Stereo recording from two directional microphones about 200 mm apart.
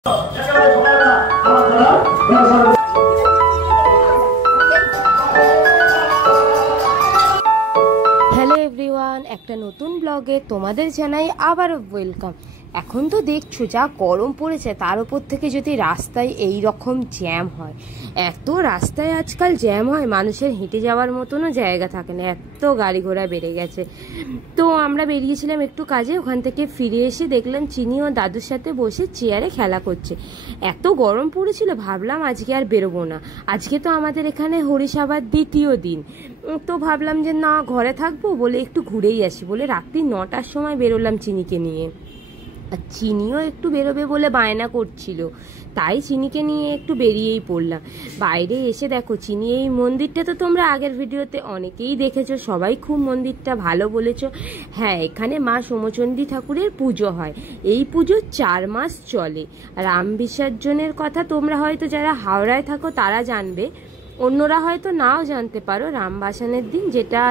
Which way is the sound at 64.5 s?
15° right (ahead or behind).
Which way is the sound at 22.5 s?
15° right (ahead or behind).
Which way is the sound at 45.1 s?
15° right (ahead or behind).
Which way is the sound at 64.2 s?
5° right (ahead or behind).